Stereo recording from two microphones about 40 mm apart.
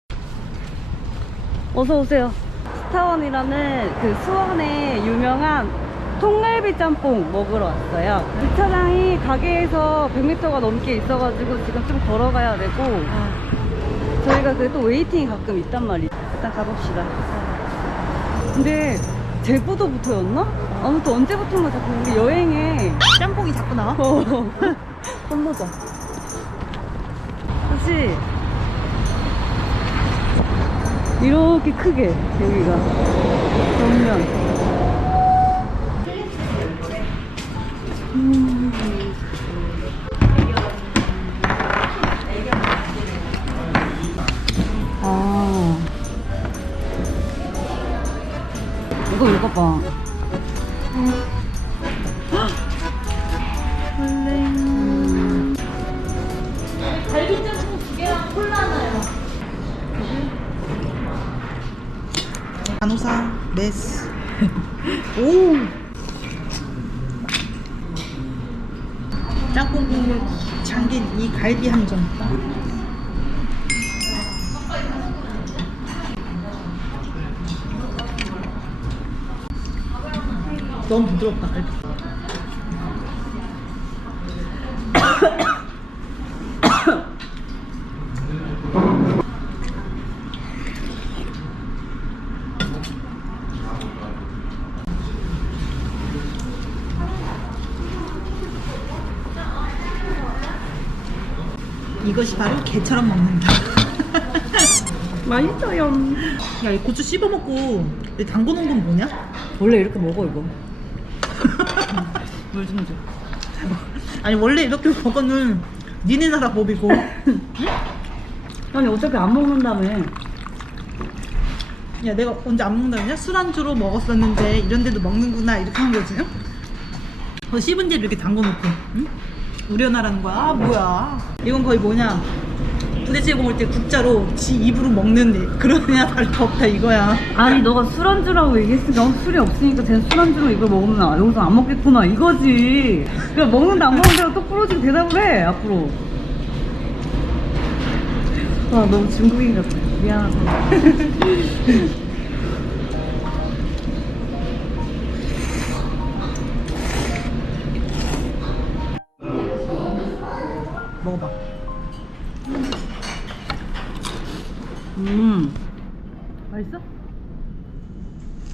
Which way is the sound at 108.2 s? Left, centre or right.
Left.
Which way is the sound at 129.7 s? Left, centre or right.
Left.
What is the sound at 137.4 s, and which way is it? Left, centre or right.
Speech, left.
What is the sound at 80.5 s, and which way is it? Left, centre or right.
Speech, centre.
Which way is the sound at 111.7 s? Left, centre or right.
Centre.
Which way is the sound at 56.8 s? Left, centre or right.
Centre.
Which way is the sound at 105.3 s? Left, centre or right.
Left.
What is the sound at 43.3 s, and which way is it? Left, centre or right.
Music, centre.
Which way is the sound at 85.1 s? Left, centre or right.
Left.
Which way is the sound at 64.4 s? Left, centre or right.
Left.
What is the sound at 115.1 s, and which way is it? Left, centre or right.
A woman's voice, centre.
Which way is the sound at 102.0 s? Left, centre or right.
Left.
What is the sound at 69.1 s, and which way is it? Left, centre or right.
A woman's voice, centre.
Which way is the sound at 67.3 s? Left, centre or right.
Left.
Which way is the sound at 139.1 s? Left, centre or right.
Left.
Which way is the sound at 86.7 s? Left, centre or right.
Left.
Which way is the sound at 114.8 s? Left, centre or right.
Left.